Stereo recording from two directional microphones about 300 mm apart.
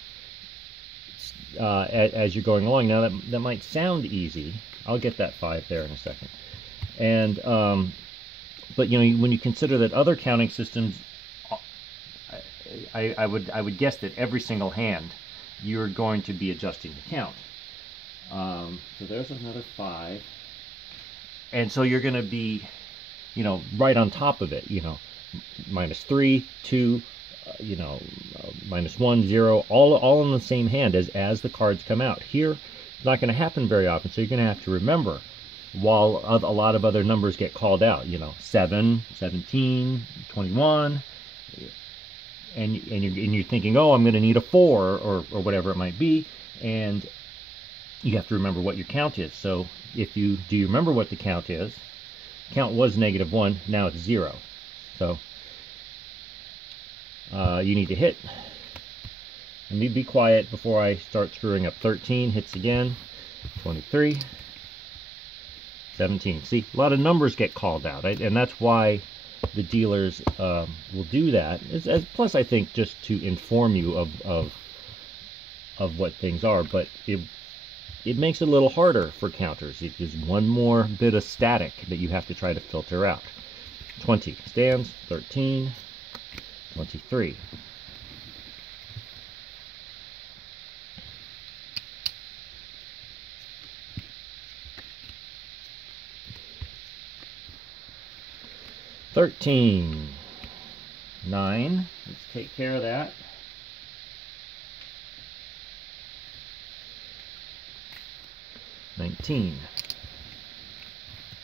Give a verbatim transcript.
uh, as, as you're going along. Now that, that might sound easy. I'll get that five there in a second. And, um, but you know, when you consider that other counting systems, I, I would I would guess that every single hand you're going to be adjusting the count. Um, so there's another five, and so you're going to be, you know, right on top of it. You know, minus three, two, uh, you know, uh, minus one, zero, all all in the same hand as as the cards come out. Here, it's not going to happen very often, so you're going to have to remember while a lot of other numbers get called out. You know, seven, seventeen, twenty-one. And, and, you're, and you're thinking, oh, I'm going to need a four, or, or whatever it might be, and you have to remember what your count is. So if you do you remember what the count is, count was negative one, now it's zero. So uh, you need to hit. Let me be quiet before I start screwing up. thirteen hits again, twenty-three, seventeen. See, a lot of numbers get called out, right? And that's why the dealers um, will do that. As, as, plus, I think just to inform you of, of of what things are. But it it makes it a little harder for counters. It is one more bit of static that you have to try to filter out. twenty stands, thirteen, twenty-three. thirteen, nine, let's take care of that. nineteen.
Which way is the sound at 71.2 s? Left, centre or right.
Centre.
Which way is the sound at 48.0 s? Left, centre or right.
Centre.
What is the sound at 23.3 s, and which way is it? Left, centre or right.
Speech, centre.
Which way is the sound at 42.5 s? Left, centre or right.
Centre.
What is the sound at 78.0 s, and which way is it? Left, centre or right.
Speech, centre.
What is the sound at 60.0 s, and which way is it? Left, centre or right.
Speech, centre.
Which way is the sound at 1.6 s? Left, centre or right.
Centre.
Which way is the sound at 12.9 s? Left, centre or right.
Centre.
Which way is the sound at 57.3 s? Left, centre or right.
Centre.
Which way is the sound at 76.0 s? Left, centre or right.
Centre.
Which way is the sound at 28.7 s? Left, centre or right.
Centre.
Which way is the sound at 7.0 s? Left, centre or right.
Centre.